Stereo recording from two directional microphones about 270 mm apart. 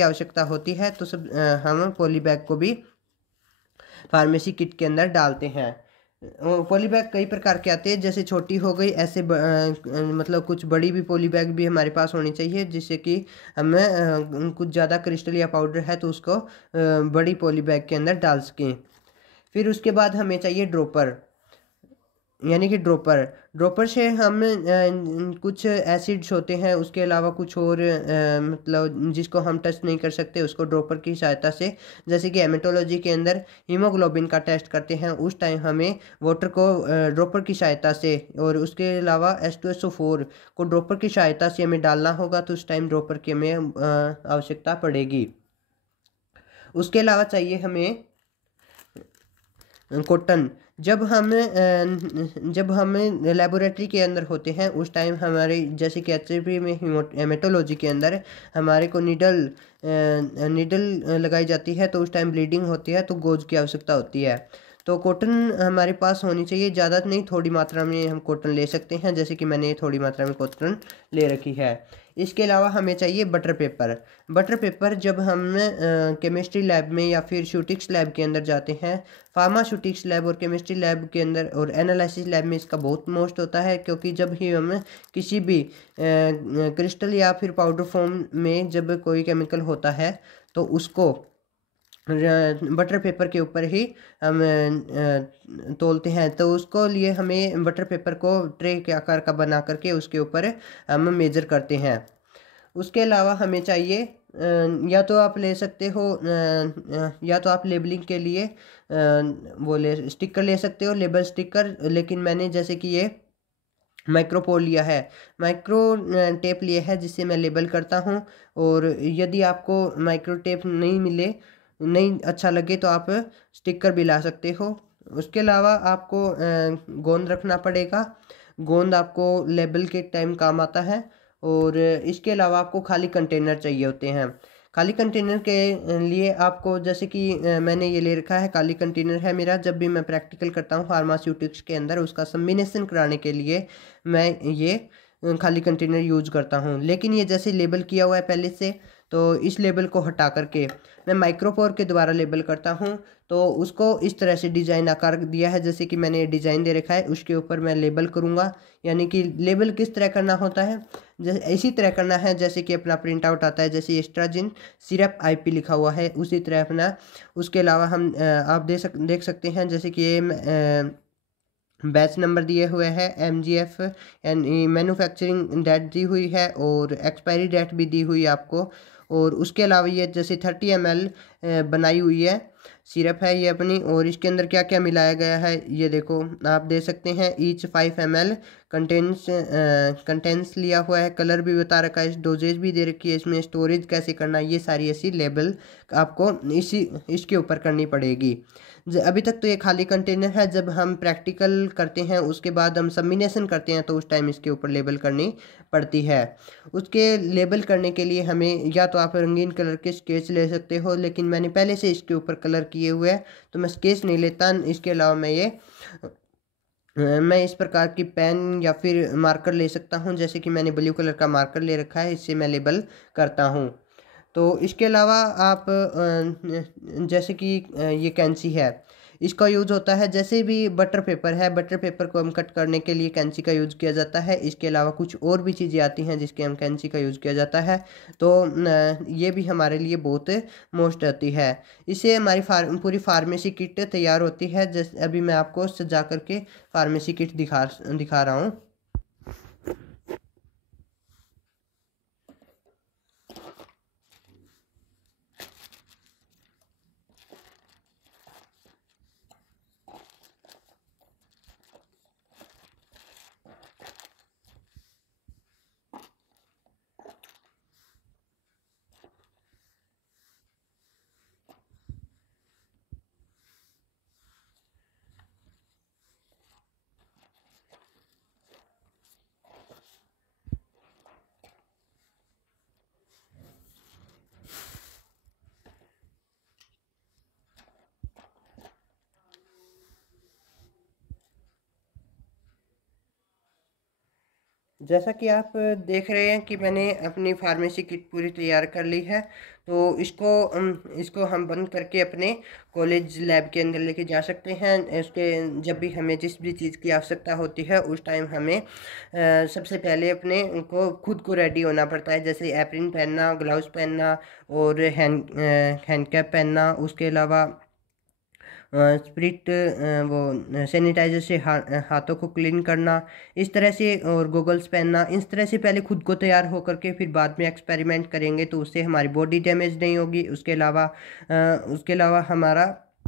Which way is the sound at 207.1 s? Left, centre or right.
Left.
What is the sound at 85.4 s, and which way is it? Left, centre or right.
Speech, left.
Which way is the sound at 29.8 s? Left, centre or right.
Left.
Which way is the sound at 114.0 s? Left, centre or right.
Left.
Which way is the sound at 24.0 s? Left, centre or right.
Left.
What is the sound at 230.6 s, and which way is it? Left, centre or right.
Speech, left.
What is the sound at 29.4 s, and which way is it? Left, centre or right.
Speech, left.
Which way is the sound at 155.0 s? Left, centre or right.
Left.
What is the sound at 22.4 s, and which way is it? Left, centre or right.
Speech, left.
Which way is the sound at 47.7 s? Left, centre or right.
Left.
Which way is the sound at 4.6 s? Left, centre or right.
Left.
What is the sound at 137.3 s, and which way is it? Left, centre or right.
Speech, left.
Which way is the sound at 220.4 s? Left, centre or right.
Left.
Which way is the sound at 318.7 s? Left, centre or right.
Left.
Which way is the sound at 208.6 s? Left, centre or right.
Left.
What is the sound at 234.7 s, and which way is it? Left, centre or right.
Speech, left.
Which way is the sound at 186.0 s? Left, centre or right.
Left.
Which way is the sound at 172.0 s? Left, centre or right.
Left.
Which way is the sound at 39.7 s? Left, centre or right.
Left.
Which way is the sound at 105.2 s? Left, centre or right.
Left.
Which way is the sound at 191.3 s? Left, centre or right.
Left.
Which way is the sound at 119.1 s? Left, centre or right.
Left.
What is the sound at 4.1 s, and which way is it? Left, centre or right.
Speech, left.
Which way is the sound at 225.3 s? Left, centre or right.
Left.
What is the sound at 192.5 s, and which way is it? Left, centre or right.
Speech, left.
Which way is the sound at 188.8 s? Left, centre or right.
Left.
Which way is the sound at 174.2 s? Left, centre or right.
Left.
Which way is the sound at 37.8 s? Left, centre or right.
Left.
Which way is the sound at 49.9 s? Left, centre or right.
Left.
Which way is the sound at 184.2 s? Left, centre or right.
Left.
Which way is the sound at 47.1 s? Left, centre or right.
Left.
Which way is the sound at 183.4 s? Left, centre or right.
Left.